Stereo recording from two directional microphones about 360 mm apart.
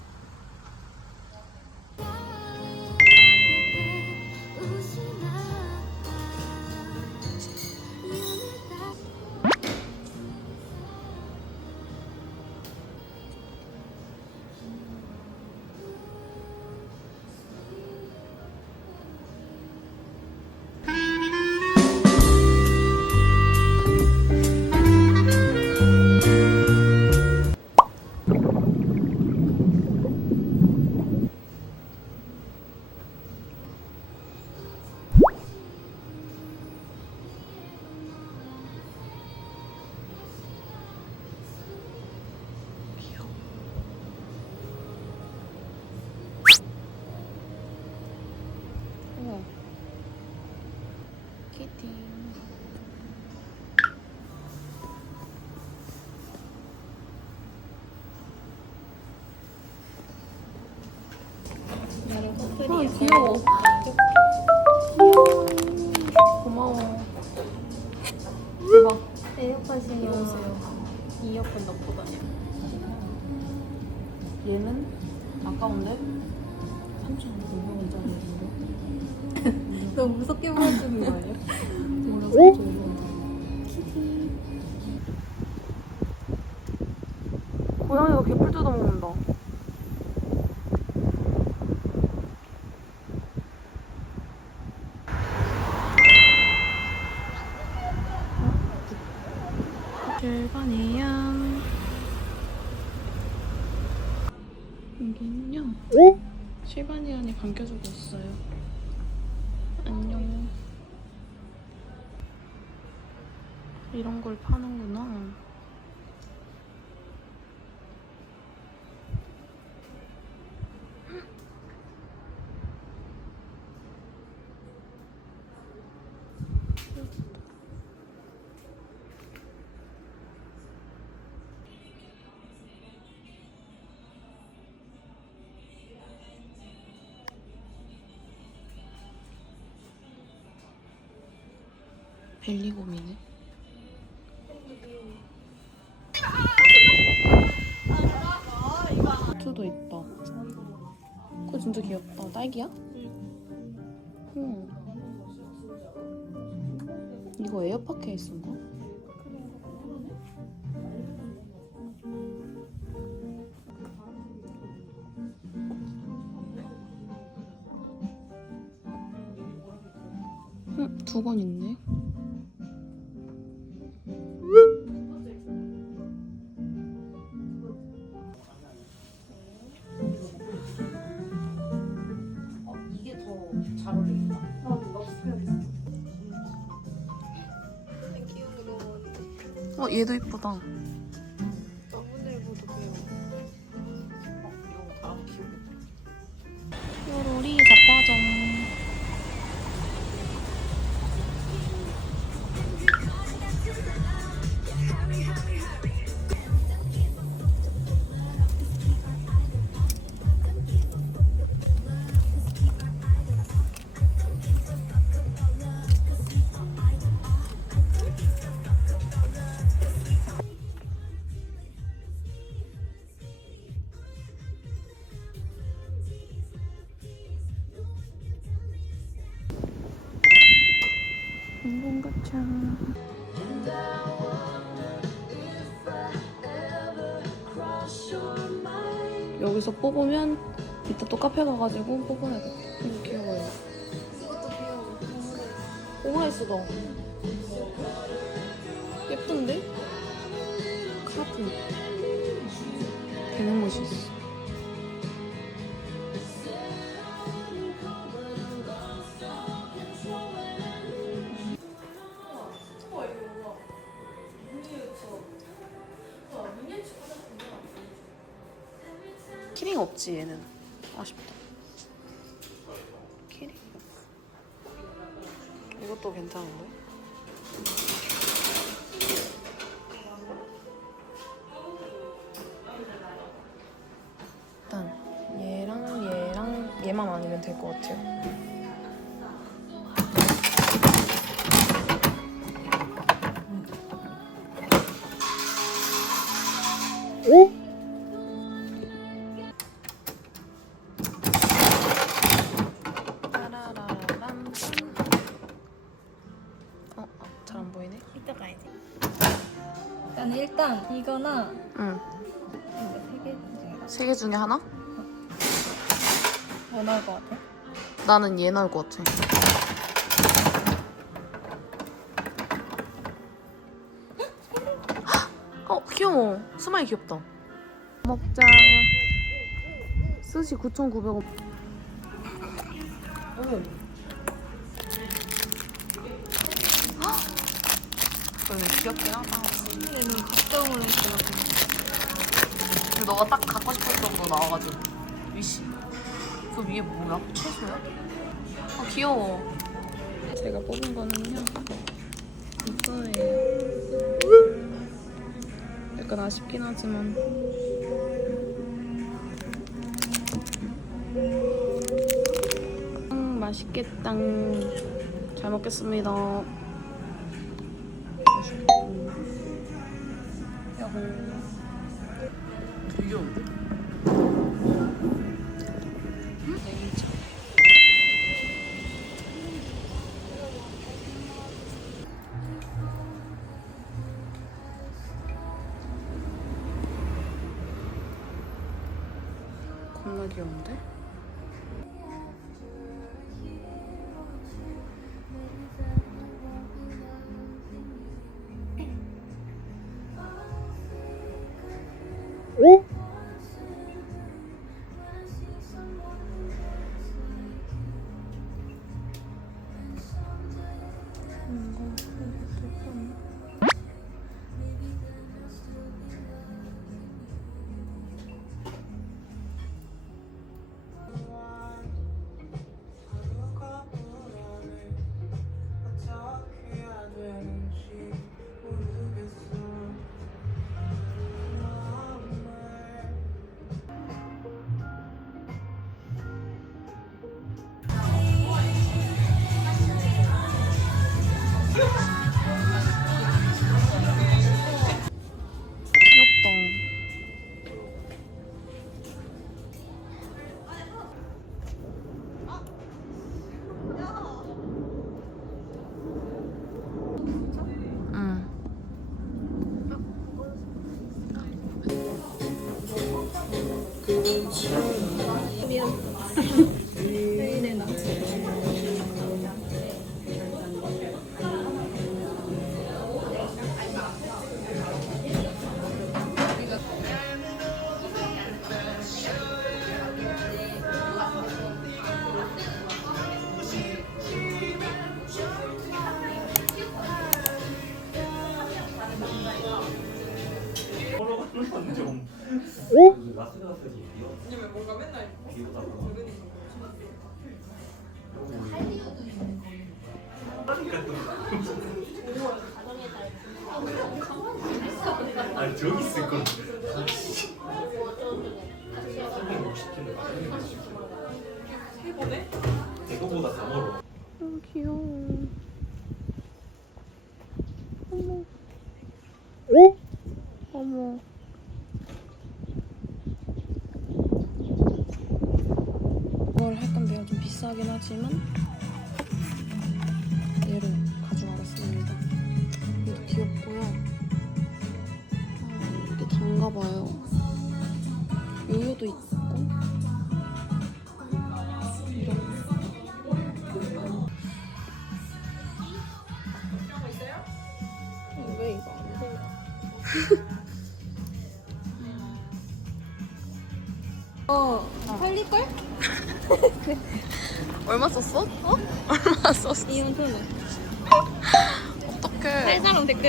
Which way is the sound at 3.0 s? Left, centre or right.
Centre.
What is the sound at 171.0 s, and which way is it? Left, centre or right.
A woman's voice, centre.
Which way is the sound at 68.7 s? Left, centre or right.
Centre.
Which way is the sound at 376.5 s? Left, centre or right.
Centre.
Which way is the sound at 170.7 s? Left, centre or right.
Centre.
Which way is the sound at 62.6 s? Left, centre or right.
Centre.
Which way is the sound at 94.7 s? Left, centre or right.
Centre.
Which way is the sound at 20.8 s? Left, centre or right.
Centre.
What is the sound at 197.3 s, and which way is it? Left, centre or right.
Music, centre.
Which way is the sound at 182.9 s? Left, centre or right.
Centre.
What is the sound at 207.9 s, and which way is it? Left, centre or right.
Music, centre.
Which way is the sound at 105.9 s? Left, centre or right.
Centre.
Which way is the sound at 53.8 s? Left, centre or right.
Centre.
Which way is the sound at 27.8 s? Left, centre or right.
Centre.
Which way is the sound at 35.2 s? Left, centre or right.
Centre.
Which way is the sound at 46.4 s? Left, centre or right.
Centre.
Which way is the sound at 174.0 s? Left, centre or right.
Centre.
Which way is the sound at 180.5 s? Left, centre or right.
Centre.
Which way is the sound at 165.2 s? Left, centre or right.
Centre.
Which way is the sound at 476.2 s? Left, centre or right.
Centre.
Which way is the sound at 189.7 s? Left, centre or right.
Centre.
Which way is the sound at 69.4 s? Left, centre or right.
Centre.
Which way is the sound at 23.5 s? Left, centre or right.
Centre.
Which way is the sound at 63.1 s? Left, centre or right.
Centre.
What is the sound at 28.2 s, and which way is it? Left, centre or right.
Stomach rumble, centre.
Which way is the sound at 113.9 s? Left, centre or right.
Centre.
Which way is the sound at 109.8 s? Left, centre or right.
Centre.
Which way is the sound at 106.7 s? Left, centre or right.
Centre.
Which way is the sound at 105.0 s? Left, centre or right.
Centre.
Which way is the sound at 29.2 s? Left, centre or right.
Centre.